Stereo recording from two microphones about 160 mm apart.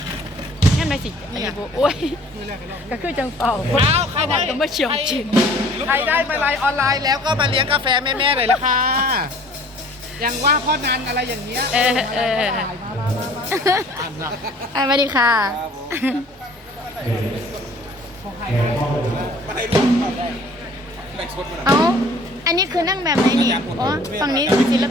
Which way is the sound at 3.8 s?
40° right (ahead or behind).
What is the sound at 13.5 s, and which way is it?
Speech, 20° right (ahead or behind).